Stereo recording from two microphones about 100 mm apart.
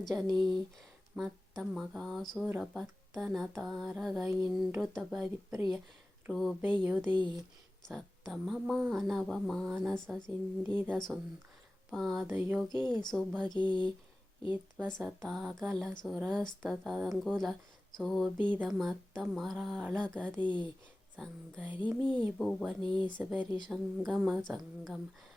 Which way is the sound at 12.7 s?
45° left (ahead or behind).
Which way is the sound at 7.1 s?
50° left (ahead or behind).